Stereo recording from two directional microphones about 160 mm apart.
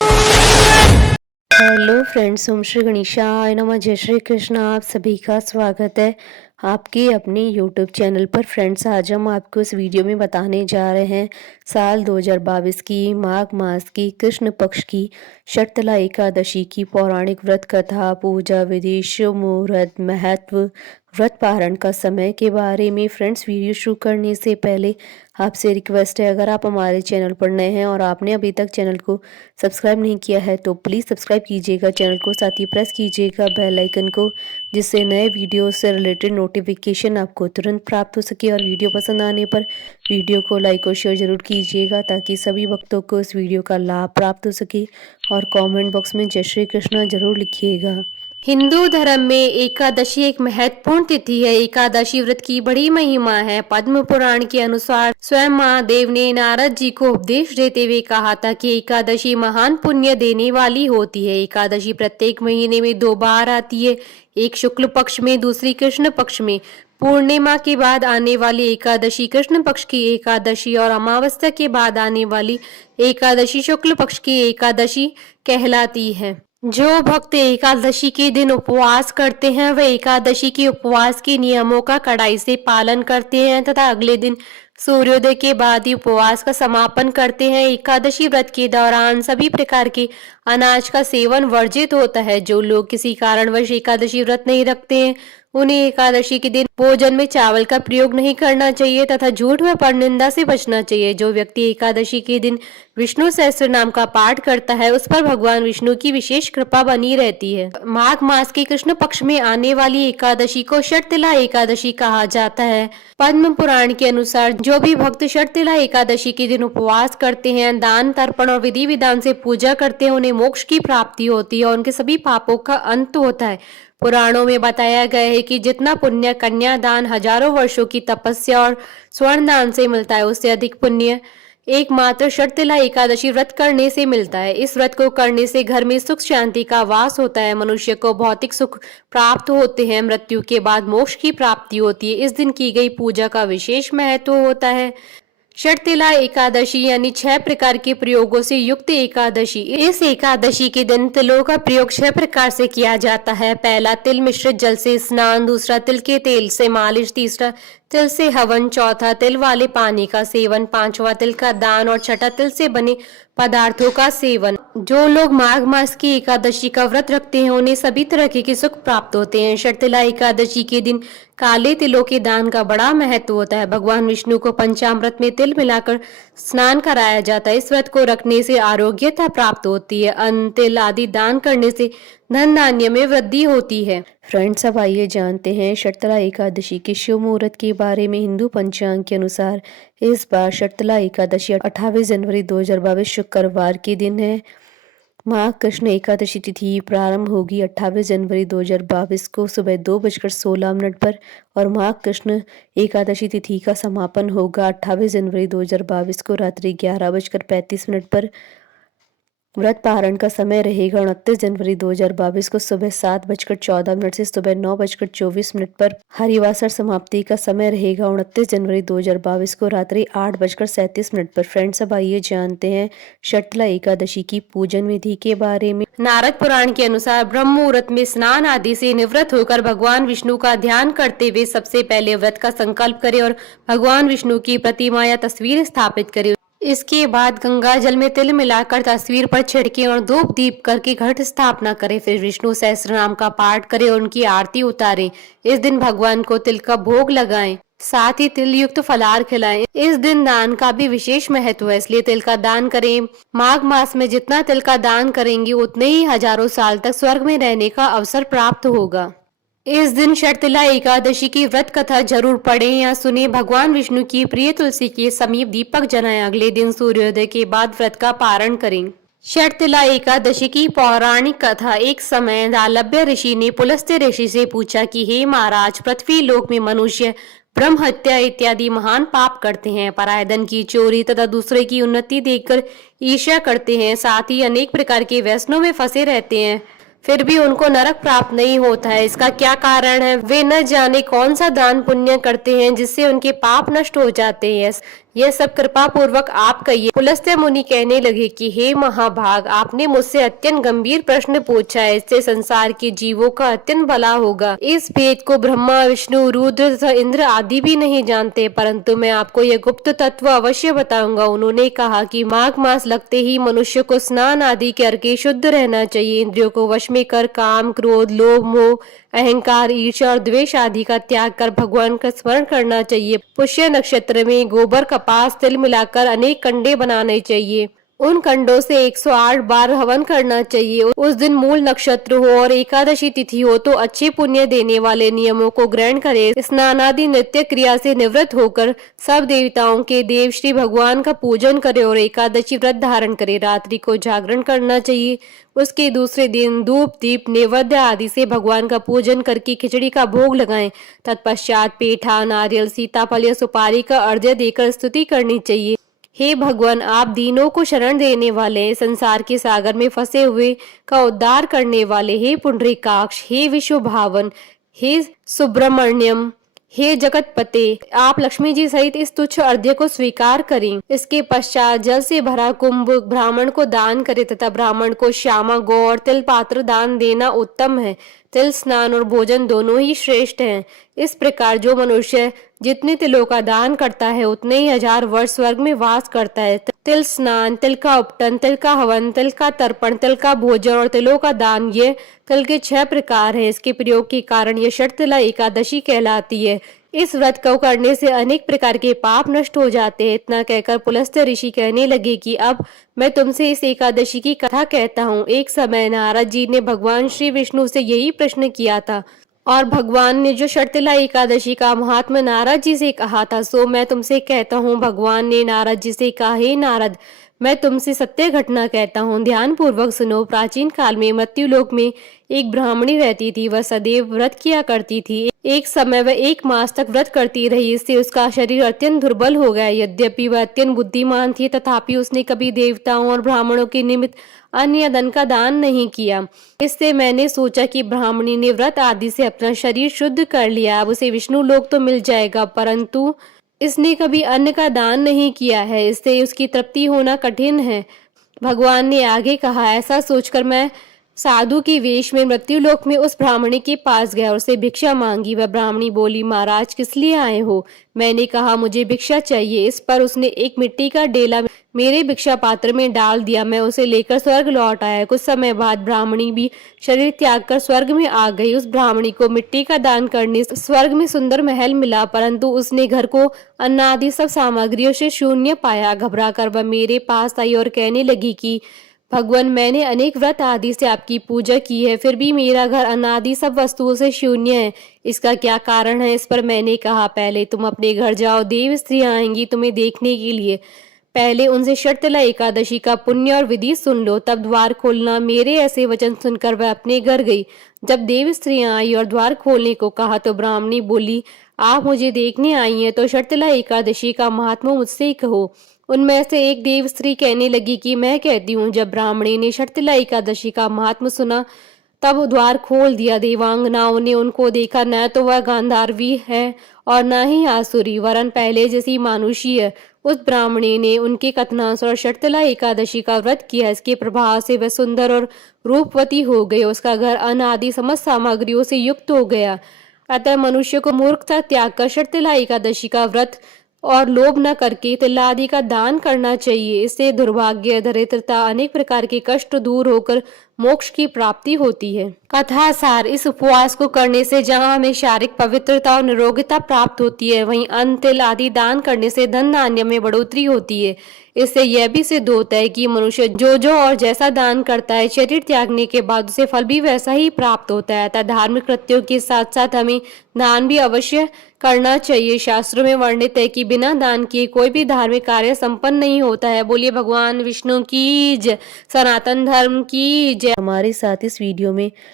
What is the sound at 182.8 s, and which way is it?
A woman's voice, 35° right (ahead or behind).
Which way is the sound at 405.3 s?
35° right (ahead or behind).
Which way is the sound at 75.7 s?
40° right (ahead or behind).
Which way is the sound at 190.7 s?
45° right (ahead or behind).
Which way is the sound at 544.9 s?
40° right (ahead or behind).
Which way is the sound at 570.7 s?
45° right (ahead or behind).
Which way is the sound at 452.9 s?
40° right (ahead or behind).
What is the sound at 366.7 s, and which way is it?
Speech, 40° right (ahead or behind).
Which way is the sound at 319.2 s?
40° right (ahead or behind).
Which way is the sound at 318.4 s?
15° right (ahead or behind).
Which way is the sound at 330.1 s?
15° right (ahead or behind).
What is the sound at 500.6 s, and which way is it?
A woman's voice, 35° right (ahead or behind).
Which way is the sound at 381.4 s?
35° right (ahead or behind).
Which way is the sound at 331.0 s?
35° right (ahead or behind).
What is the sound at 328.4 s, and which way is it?
Speech, 40° right (ahead or behind).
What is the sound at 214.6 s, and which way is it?
Speech, 45° right (ahead or behind).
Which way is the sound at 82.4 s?
45° right (ahead or behind).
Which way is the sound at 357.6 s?
35° right (ahead or behind).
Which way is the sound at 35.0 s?
45° right (ahead or behind).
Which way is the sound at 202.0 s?
45° right (ahead or behind).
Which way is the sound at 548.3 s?
40° right (ahead or behind).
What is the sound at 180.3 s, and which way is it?
Speech, 20° right (ahead or behind).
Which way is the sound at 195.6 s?
45° right (ahead or behind).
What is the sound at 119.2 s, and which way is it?
A woman's voice, 40° right (ahead or behind).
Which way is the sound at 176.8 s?
40° right (ahead or behind).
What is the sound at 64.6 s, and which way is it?
A woman's voice, 45° right (ahead or behind).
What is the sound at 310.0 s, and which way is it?
Speech, 40° right (ahead or behind).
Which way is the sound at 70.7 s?
45° right (ahead or behind).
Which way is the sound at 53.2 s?
40° right (ahead or behind).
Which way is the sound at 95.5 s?
35° right (ahead or behind).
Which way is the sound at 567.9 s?
35° right (ahead or behind).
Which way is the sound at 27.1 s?
45° right (ahead or behind).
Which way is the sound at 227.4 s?
20° right (ahead or behind).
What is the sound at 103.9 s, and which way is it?
A woman's voice, 50° right (ahead or behind).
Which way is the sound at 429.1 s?
40° right (ahead or behind).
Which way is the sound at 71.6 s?
45° right (ahead or behind).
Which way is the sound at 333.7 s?
40° right (ahead or behind).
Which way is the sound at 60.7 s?
45° right (ahead or behind).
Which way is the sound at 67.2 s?
15° right (ahead or behind).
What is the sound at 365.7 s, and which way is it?
Speech, 25° right (ahead or behind).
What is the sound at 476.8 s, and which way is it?
A woman's voice, 35° right (ahead or behind).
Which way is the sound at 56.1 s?
40° right (ahead or behind).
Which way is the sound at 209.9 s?
45° right (ahead or behind).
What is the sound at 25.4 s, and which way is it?
Speech, 45° right (ahead or behind).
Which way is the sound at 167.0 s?
45° right (ahead or behind).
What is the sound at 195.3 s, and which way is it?
Speech, 20° right (ahead or behind).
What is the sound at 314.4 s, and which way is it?
Speech, 40° right (ahead or behind).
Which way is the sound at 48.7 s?
40° right (ahead or behind).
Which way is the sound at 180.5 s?
40° right (ahead or behind).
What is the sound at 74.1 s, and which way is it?
Speech, 10° right (ahead or behind).